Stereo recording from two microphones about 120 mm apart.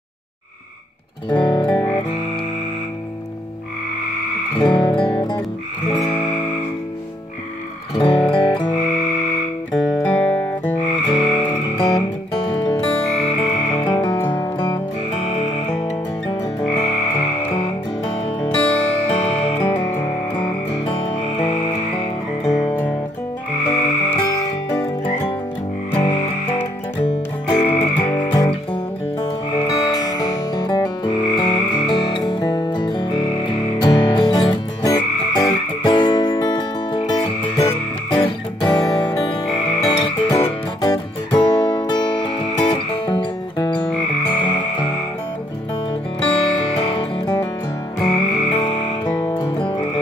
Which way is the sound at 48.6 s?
35° left (ahead or behind).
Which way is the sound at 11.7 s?
45° left (ahead or behind).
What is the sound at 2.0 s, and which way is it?
Frog, 40° left (ahead or behind).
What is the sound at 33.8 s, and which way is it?
Frog, 35° left (ahead or behind).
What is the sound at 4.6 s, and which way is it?
Music, 40° left (ahead or behind).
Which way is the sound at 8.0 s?
45° left (ahead or behind).